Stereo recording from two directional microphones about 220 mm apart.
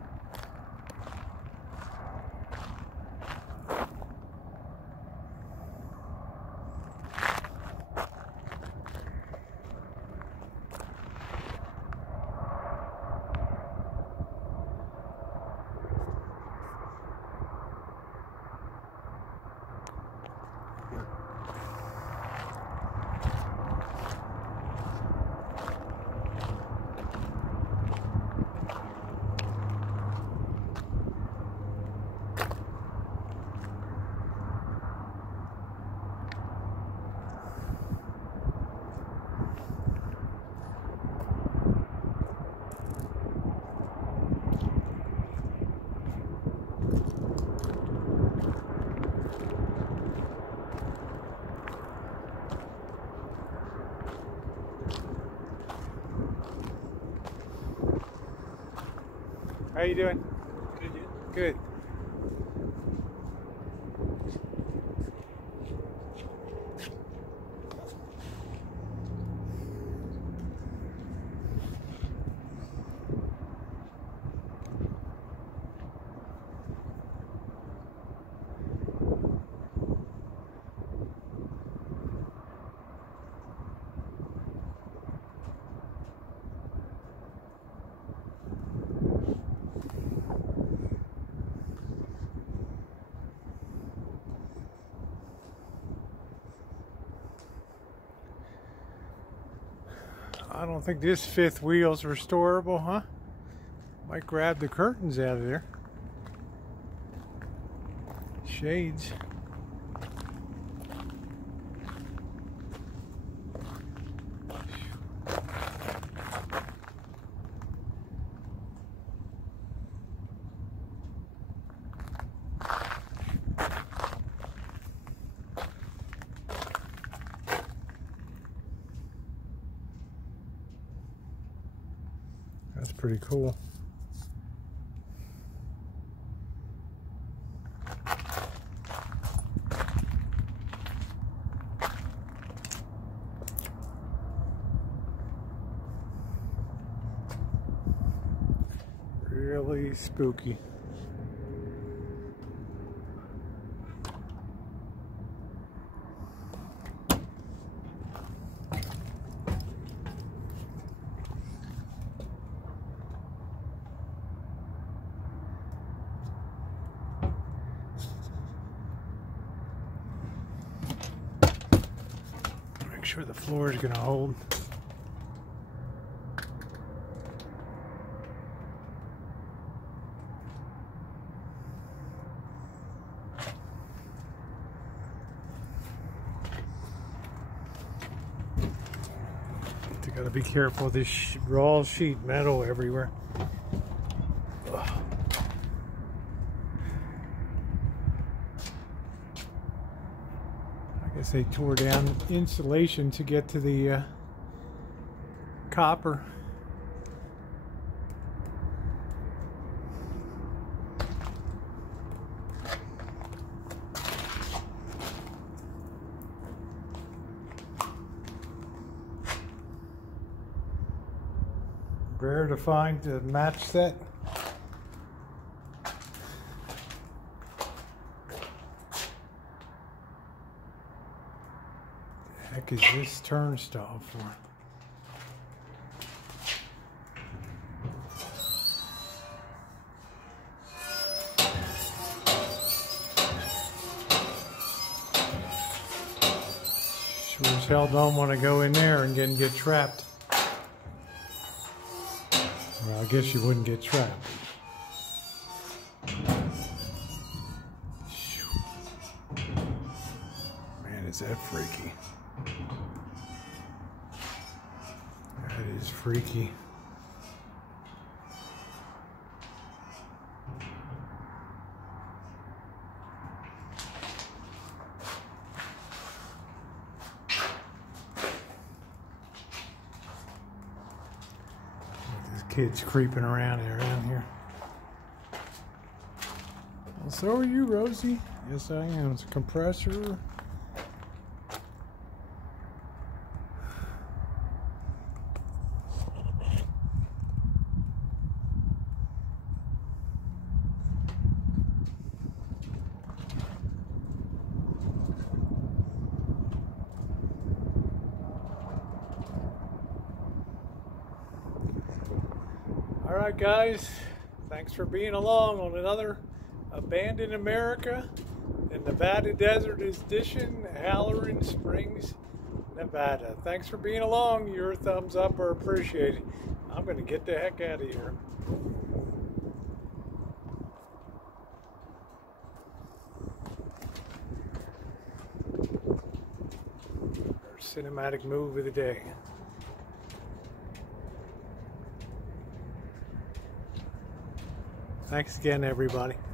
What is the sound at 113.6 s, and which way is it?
Walk, centre (ahead or behind).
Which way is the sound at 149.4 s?
10° left (ahead or behind).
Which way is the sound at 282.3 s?
15° left (ahead or behind).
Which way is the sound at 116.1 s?
10° right (ahead or behind).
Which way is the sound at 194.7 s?
5° right (ahead or behind).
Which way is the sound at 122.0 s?
Centre (ahead or behind).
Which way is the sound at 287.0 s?
15° left (ahead or behind).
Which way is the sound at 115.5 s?
5° left (ahead or behind).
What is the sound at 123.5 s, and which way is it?
Walk, 10° right (ahead or behind).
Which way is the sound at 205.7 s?
10° left (ahead or behind).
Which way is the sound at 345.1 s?
10° left (ahead or behind).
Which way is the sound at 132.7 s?
10° left (ahead or behind).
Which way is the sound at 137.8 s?
Centre (ahead or behind).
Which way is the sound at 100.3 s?
5° left (ahead or behind).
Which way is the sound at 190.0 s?
Centre (ahead or behind).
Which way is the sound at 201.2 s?
10° left (ahead or behind).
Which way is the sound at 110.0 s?
Centre (ahead or behind).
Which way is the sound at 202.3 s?
20° left (ahead or behind).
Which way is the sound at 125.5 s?
Centre (ahead or behind).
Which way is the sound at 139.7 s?
Centre (ahead or behind).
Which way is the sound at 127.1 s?
5° right (ahead or behind).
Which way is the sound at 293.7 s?
5° left (ahead or behind).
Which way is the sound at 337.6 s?
5° left (ahead or behind).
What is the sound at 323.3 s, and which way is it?
Speech, centre (ahead or behind).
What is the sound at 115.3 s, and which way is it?
Crackle, 5° right (ahead or behind).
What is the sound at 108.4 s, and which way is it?
Speech, 5° left (ahead or behind).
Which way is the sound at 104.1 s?
Centre (ahead or behind).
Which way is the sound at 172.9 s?
5° right (ahead or behind).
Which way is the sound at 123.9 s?
Centre (ahead or behind).